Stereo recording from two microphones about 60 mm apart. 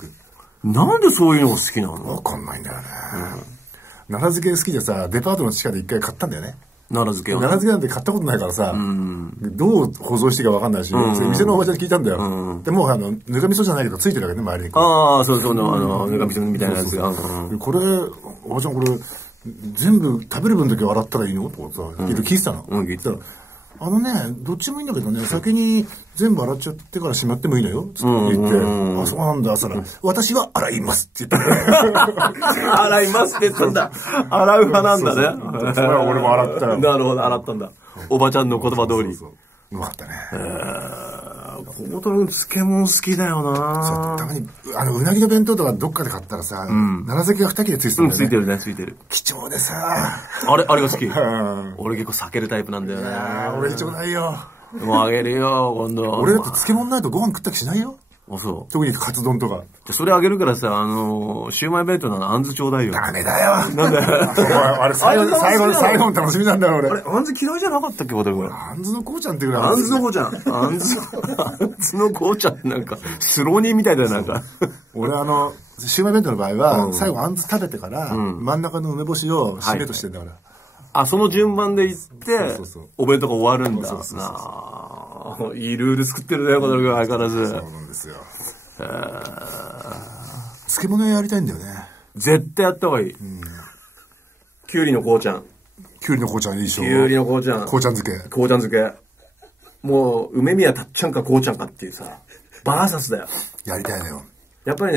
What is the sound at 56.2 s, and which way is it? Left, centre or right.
Speech, right.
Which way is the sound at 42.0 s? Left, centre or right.
Left.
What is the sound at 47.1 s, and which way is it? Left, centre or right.
Speech, right.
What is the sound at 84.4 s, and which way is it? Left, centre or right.
Speech, left.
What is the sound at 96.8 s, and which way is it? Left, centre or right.
Speech, left.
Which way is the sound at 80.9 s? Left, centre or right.
Left.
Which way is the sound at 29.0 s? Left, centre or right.
Right.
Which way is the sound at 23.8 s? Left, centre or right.
Right.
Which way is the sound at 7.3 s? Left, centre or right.
Right.